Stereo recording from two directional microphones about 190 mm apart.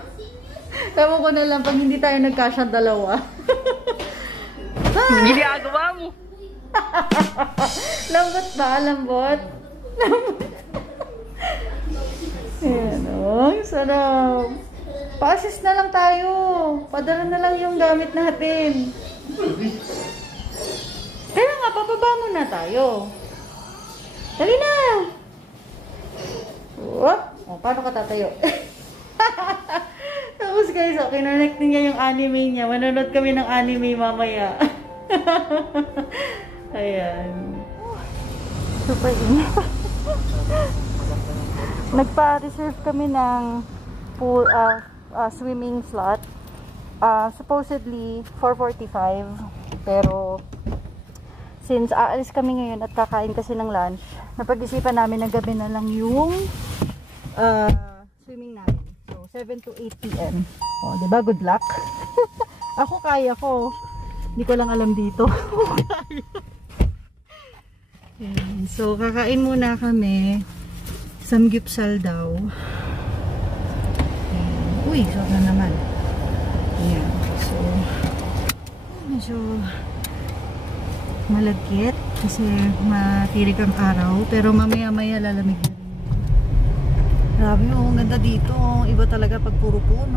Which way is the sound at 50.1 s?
10° left (ahead or behind).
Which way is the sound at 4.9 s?
15° right (ahead or behind).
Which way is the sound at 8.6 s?
15° right (ahead or behind).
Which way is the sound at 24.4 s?
10° right (ahead or behind).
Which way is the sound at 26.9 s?
10° right (ahead or behind).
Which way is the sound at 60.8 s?
Centre (ahead or behind).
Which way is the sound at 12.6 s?
15° right (ahead or behind).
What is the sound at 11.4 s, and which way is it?
Chuckle, 15° right (ahead or behind).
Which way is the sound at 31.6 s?
5° left (ahead or behind).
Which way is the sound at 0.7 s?
15° right (ahead or behind).